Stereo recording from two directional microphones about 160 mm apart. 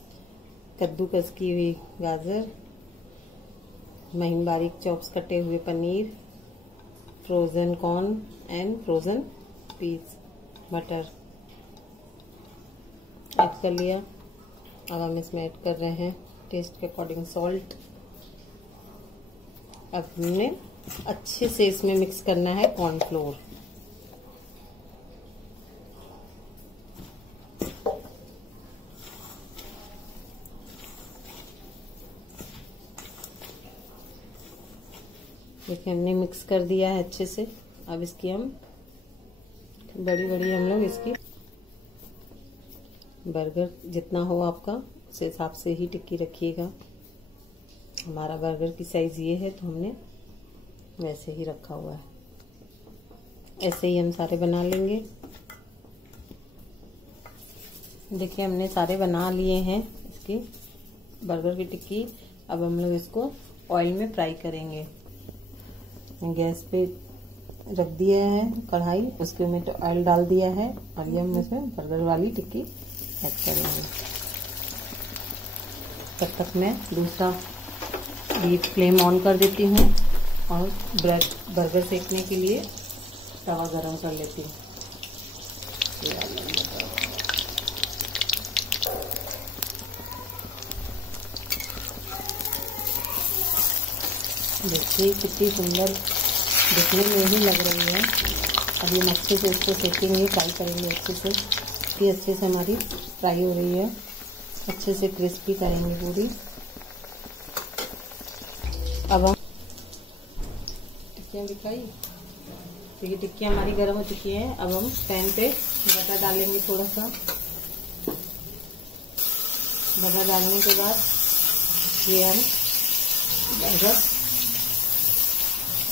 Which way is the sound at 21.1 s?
55° left (ahead or behind).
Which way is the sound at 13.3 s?
45° left (ahead or behind).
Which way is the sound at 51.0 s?
25° left (ahead or behind).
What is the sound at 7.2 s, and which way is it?
A woman's voice, 45° left (ahead or behind).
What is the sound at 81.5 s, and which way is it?
Speech, 55° right (ahead or behind).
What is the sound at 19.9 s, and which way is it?
A woman's voice, 50° left (ahead or behind).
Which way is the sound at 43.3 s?
40° left (ahead or behind).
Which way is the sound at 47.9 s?
35° left (ahead or behind).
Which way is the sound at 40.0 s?
40° left (ahead or behind).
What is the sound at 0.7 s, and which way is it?
A woman's voice, 50° left (ahead or behind).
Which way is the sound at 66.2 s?
35° right (ahead or behind).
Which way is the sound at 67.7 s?
45° right (ahead or behind).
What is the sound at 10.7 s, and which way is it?
Speech, 40° left (ahead or behind).